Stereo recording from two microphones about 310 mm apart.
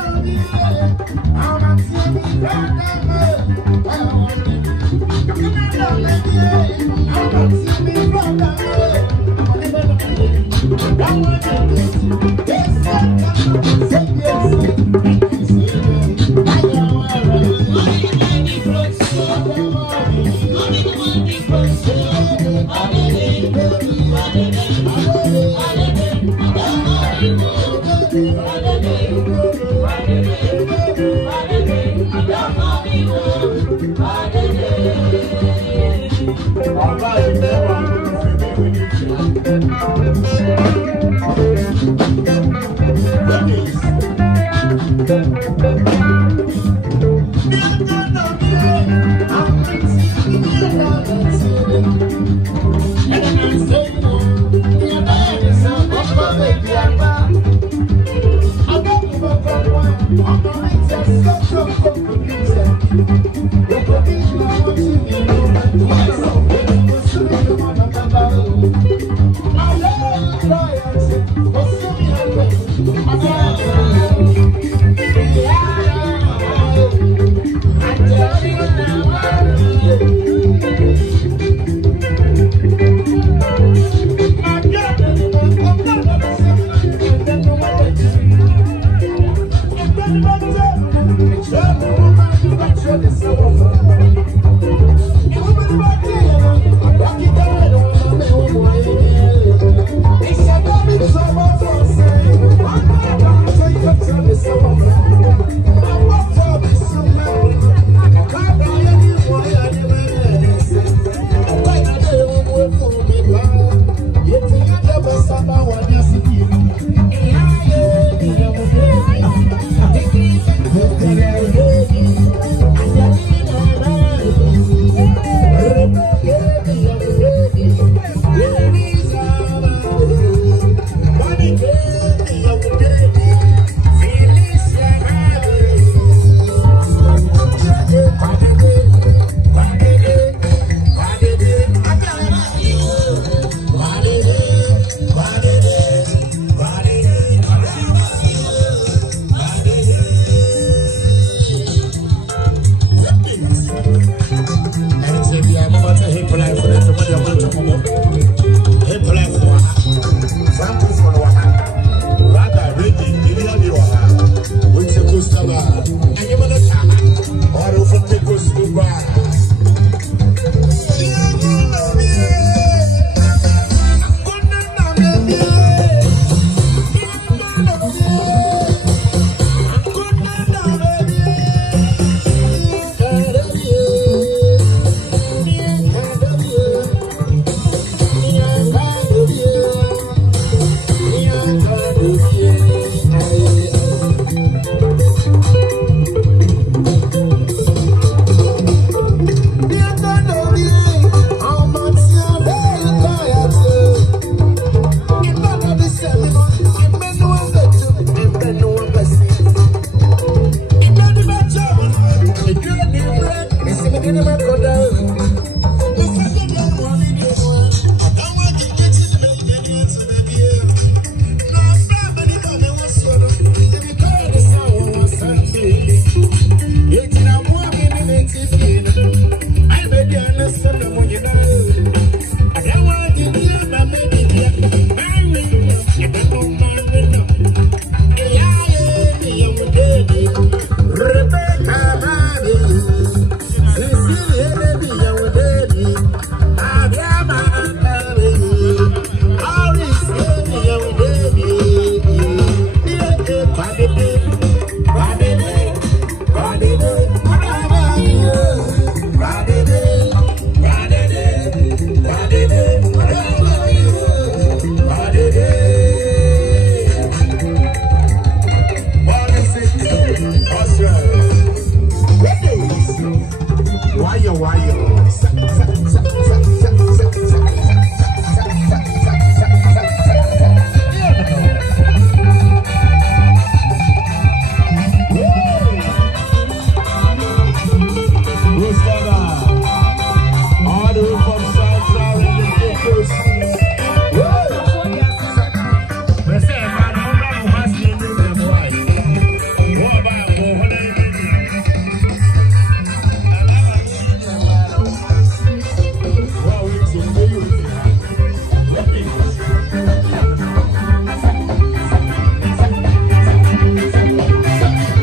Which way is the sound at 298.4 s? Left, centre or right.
Centre.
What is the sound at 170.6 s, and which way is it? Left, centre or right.
Music, centre.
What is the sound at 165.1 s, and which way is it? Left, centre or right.
Music, centre.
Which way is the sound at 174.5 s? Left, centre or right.
Left.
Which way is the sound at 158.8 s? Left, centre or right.
Left.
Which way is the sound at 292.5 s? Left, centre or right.
Left.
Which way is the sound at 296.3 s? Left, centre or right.
Centre.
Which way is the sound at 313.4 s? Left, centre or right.
Right.